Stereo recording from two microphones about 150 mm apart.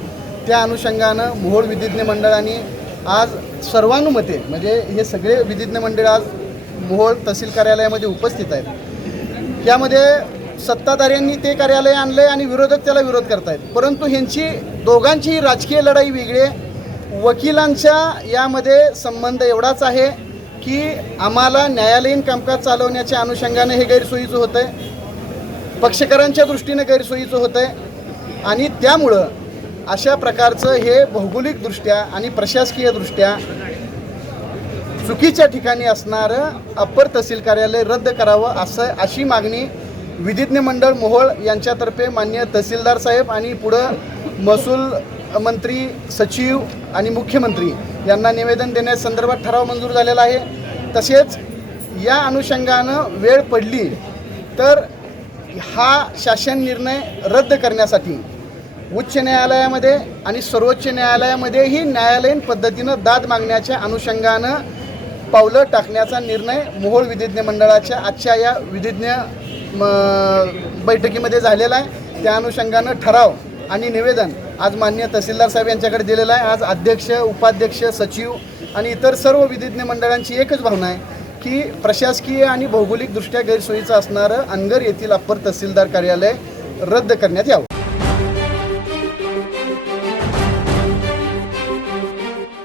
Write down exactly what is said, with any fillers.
त्या अनुषंगानं मोहोळ विधिज्ञ मंडळाने आज सर्वानुमते म्हणजे हे सगळे विधिज्ञ मंडळ आज मोहोळ तहसील कार्यालयामध्ये उपस्थित आहेत. यामध्ये सत्ताधाऱ्यांनी ते कार्यालय आणलं आहे आणि विरोधक त्याला विरोध करत आहेत. परंतु ह्यांची दोघांची राजकीय लढाई वेगळी आहे. वकिलांच्या यामध्ये संबंध एवढाच आहे की आम्हाला न्यायालयीन कामकाज चालवण्याच्या अनुषंगाने हे गैरसोयीचं होतं आहे, पक्षकारांच्या दृष्टीनं गैरसोयीचं होतं आहे आणि त्यामुळं अशा प्रकारचं हे भौगोलिकदृष्ट्या आणि प्रशासकीयदृष्ट्या चुकीच्या ठिकाणी असणारं अप्पर तहसील कार्यालय रद्द करावं असं अशी मागणी विधिज्ञ मंडळ मोहोळ यांच्यातर्फे माननीय तहसीलदार साहेब आणि पुढं महसूल मंत्री, सचिव आणि मुख्यमंत्री यांना निवेदन देण्यासंदर्भात ठराव मंजूर झालेला आहे. तसेच या अनुषंगानं वेळ पडली तर हा शासन निर्णय रद्द करण्यासाठी उच्च न्यायालयामध्ये आणि सर्वोच्च न्यायालयामध्येही न्यायालयीन पद्धतीनं दाद मागण्याच्या अनुषंगानं पावलं टाकण्याचा निर्णय मोहोळ विधिज्ञ मंडळाच्या आजच्या या विधिज्ञ म बैठकीमध्ये झालेला आहे. त्या अनुषंगानं ठराव आणि निवेदन आज माननीय तहसीलदार साहेब यांच्याकडे दिलेलं आहे. आज अध्यक्ष, उपाध्यक्ष, सचिव आणि इतर सर्व विधिज्ञ मंडळांची एकच भावना आहे की प्रशासकीय आणि भौगोलिकदृष्ट्या गैरसोयीचं असणारं अनगर येथील अप्पर तहसीलदार कार्यालय रद्द करण्यात यावं.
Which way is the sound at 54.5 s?
30° left (ahead or behind).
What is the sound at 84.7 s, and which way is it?
Speech, 25° left (ahead or behind).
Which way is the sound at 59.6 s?
Centre (ahead or behind).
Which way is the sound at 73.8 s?
25° left (ahead or behind).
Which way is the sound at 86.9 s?
30° left (ahead or behind).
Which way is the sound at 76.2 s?
25° left (ahead or behind).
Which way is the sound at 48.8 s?
Centre (ahead or behind).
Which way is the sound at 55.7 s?
5° left (ahead or behind).